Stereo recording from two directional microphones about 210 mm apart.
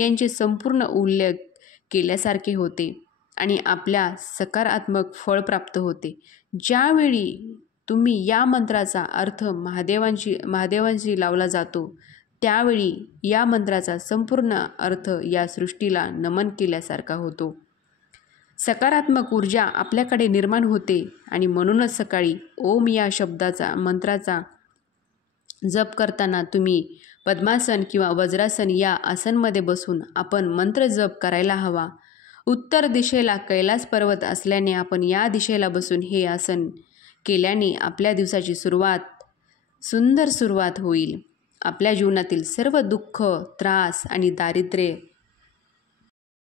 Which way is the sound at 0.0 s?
35° left (ahead or behind).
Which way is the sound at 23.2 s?
40° left (ahead or behind).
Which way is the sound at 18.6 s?
40° left (ahead or behind).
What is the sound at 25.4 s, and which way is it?
Speech, 35° left (ahead or behind).